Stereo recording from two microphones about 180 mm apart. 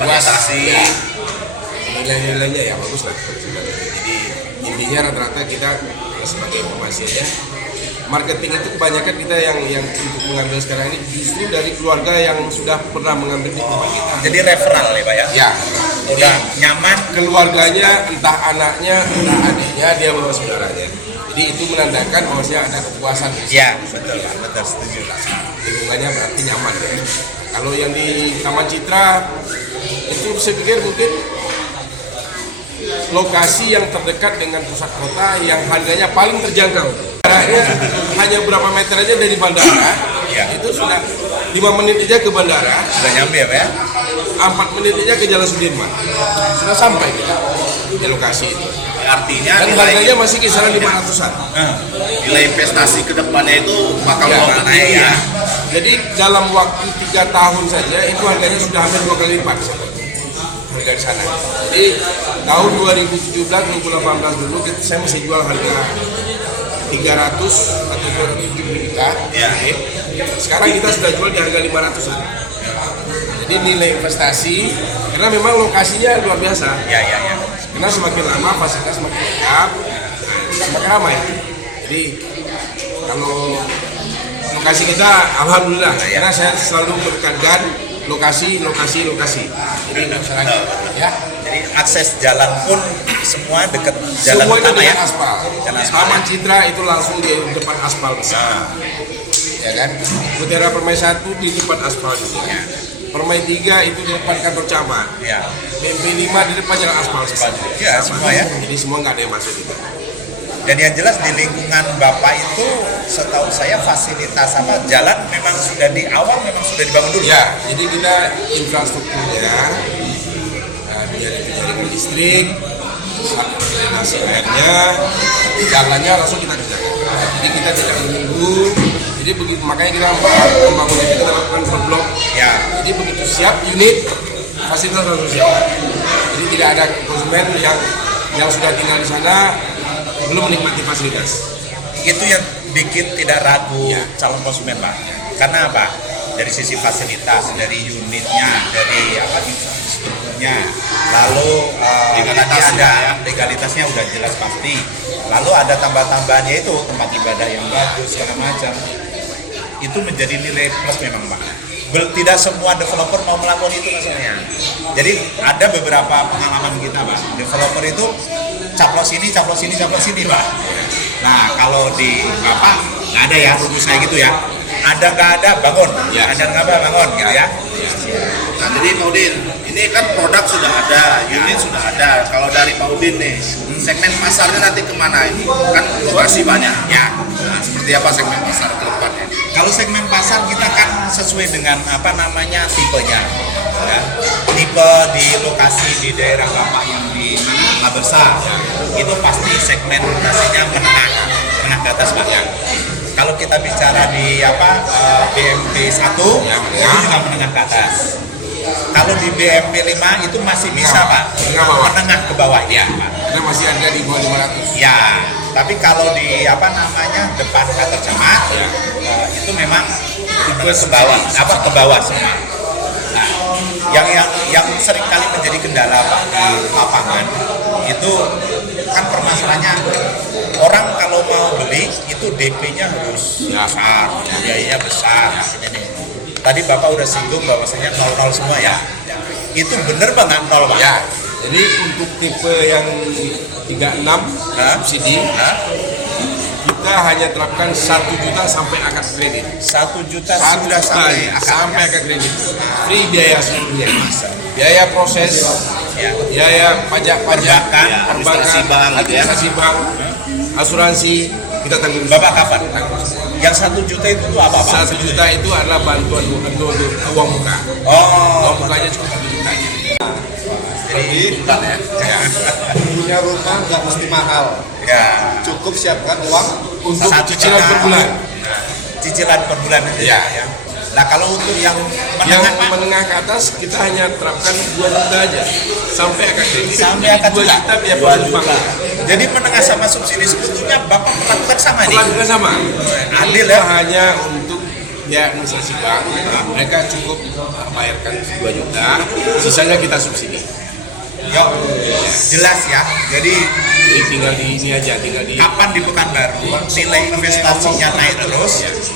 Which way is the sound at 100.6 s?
20° right (ahead or behind).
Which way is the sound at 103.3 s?
20° right (ahead or behind).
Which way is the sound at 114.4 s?
60° left (ahead or behind).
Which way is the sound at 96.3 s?
25° right (ahead or behind).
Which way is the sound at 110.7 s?
60° left (ahead or behind).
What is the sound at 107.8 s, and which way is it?
A man's voice, 60° left (ahead or behind).